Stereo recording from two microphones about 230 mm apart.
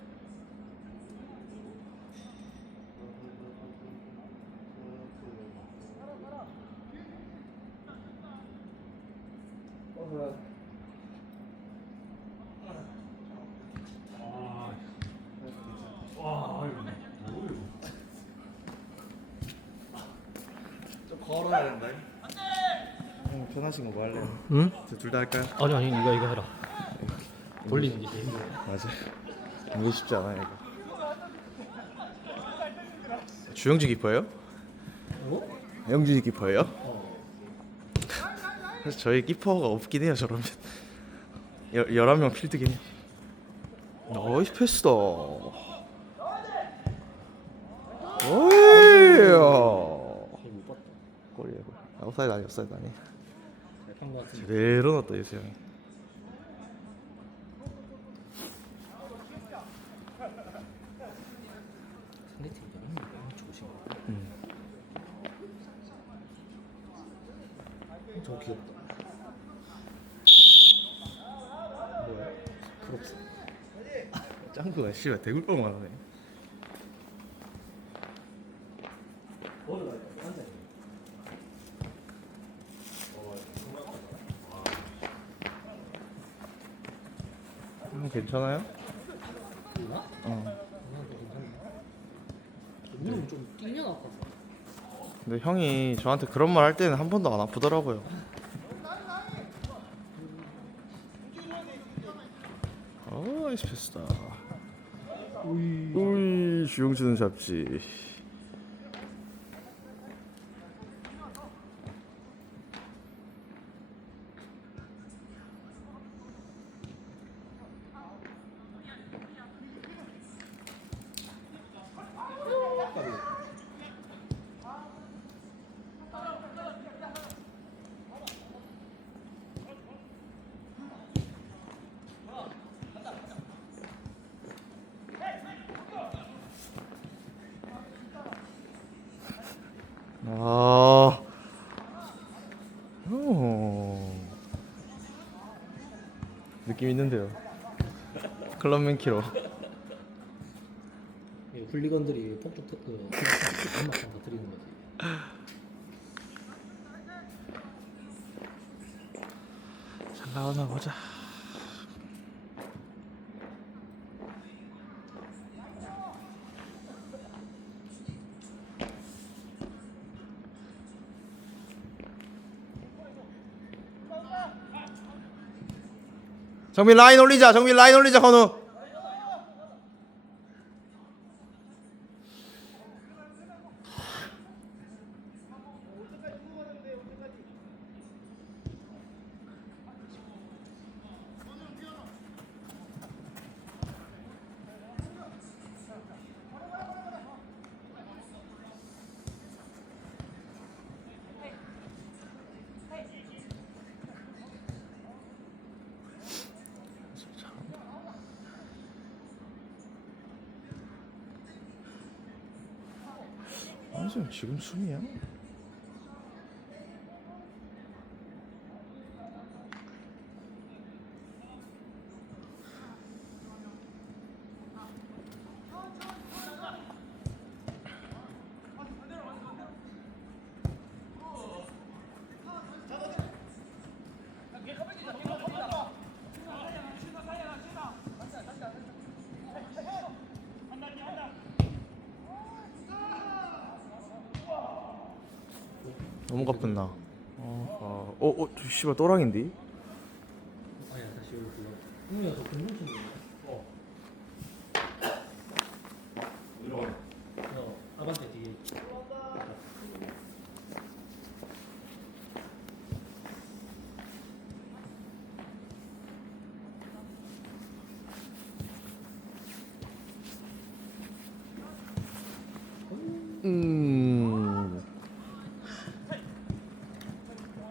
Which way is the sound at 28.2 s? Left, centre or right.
Left.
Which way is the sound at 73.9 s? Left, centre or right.
Right.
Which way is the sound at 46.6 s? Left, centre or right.
Centre.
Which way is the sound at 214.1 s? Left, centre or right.
Centre.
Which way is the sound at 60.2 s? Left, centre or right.
Centre.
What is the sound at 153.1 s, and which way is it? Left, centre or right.
Speech, centre.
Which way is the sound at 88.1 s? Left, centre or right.
Centre.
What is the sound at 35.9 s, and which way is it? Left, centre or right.
Speech, centre.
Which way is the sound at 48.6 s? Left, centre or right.
Centre.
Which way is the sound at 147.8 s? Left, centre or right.
Centre.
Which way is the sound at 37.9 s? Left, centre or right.
Centre.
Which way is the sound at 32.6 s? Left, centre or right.
Centre.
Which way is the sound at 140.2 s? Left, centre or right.
Centre.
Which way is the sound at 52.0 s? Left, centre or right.
Centre.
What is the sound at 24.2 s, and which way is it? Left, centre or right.
Speech, centre.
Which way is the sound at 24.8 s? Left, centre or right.
Left.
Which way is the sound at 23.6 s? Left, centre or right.
Left.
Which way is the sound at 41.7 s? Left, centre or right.
Centre.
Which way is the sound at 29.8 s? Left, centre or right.
Centre.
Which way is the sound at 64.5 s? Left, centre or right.
Left.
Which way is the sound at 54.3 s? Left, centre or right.
Centre.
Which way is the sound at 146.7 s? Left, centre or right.
Centre.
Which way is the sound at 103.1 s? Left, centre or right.
Centre.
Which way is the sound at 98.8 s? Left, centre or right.
Centre.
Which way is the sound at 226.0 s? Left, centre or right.
Centre.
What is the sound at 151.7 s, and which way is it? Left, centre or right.
A man's voice, left.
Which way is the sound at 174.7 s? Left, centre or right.
Right.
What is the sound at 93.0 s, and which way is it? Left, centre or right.
A man's voice, left.